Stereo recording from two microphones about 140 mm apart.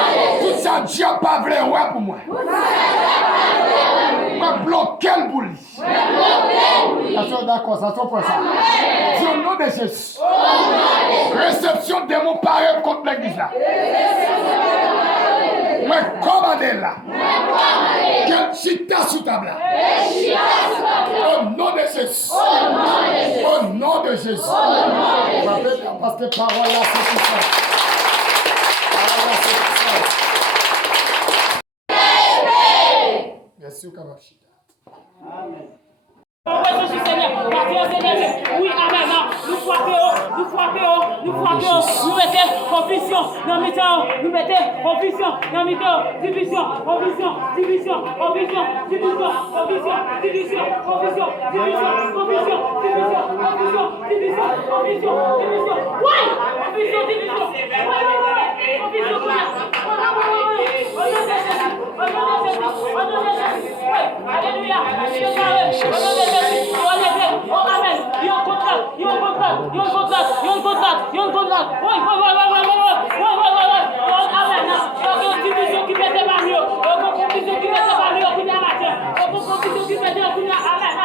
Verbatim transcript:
Tout ça, Dieu pas voulu ouais pour moi. Je bloque le boule. Est-ce que d'accord, ça sont pour ça? Au nom de Jésus. Réception de mon parole contre l'église là. Je commande là. Quel chita sous table là. Au nom de Jésus. Au nom de Jésus. Parce que parole là c'est puissant. Parole là c'est puissant. Merci au Kamachita. Amen. Oui, amen. Nous frappons, nous frappons, nous frappons, nous mettons confusion dans le mi-temps, nous mettons confusion dans le mi-temps, division, confusion, division, confusion, division, confusion, division, confusion, division, confusion, division, confusion, division, confusion, division. Oui, confusion, division. Confusion, alléluia. Oh, amen. Yon contrat, yon contrat, yon contrat, yon contrat, yon contrat. Oui, oui, oui, oui, oui, oui, oui, oui, oui, oui. Oh, amen. Yon confusion qui met des barrières, yon confusion qui met des barrières, qui n'a pas de, yon confusion qui met des barrières, amen.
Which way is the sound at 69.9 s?
Centre (ahead or behind).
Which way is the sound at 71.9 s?
75° right (ahead or behind).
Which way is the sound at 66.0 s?
Centre (ahead or behind).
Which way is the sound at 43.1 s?
15° left (ahead or behind).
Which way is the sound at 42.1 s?
Centre (ahead or behind).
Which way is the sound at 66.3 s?
Centre (ahead or behind).